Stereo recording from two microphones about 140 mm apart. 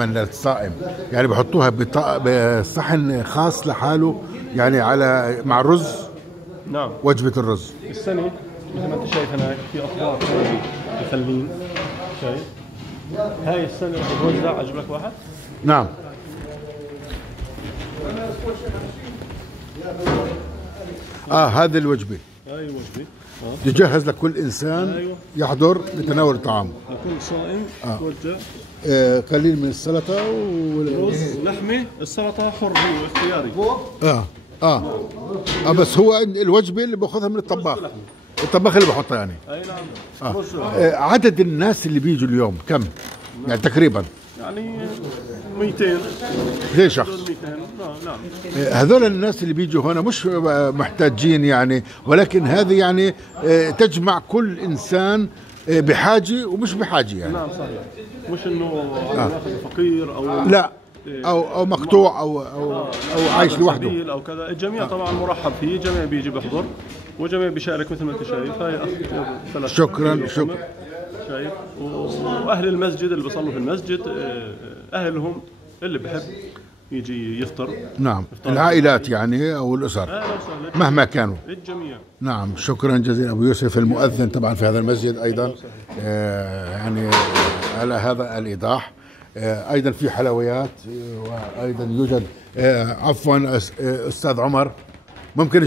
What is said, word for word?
للصائم، يعني بحطوها بصحن خاص لحاله، يعني على مع الرز. نعم، وجبة الرز. السنة مثل ما انت شايف هناك في اطباق مخلين، شايف؟ هاي السنة بتوزع. اجيب لك واحد؟ نعم. اه هذه الوجبة. هاي وجبة. آه. تجهز لكل انسان. أيوة. يحضر لتناول الطعام. لكل صائم توجه. آه. قليل من السلطة ورز ولحمة، السلطة حر هو اختياري. اه اه اه بس هو الوجبة اللي باخذها من الطباخ. الطباخ اللي بحطها يعني. اي نعم. آه. آه. عدد الناس اللي بيجوا اليوم كم؟ نعم. يعني تقريبا يعني مئتين زي شخص. نعم. هذول الناس اللي بيجوا هنا مش محتاجين يعني، ولكن هذه يعني تجمع كل انسان بحاجه ومش بحاجه يعني. نعم صحيح، مش انه آه. فقير او لا او او مقطوع او او او عايش لوحده او كذا. الجميع طبعا مرحب فيه، الجميع بيجي بيحضر وجميع بيشارك مثل ما انت شايف. هاي اخ شكرا شكرا شايف. واهل المسجد اللي بيصلوا في المسجد اهلهم اللي بحب يجي يفطر. نعم، العائلات يعني او الاسر مهما كانوا الجميع. نعم، شكرا جزيلا ابو يوسف المؤذن طبعا في هذا المسجد ايضا. آه يعني على هذا الايضاح. آه ايضا في حلويات، وايضا يوجد آه عفوا استاذ عمر ممكن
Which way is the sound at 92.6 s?
70° left (ahead or behind).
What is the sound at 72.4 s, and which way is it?
A man's voice, 15° left (ahead or behind).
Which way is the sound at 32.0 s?
90° left.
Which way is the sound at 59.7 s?
15° left (ahead or behind).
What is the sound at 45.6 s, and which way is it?
A man's voice, 10° left (ahead or behind).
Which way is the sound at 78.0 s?
5° right (ahead or behind).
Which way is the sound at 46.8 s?
5° right (ahead or behind).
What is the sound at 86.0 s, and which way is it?
A man's voice, 15° left (ahead or behind).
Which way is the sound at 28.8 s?
30° left (ahead or behind).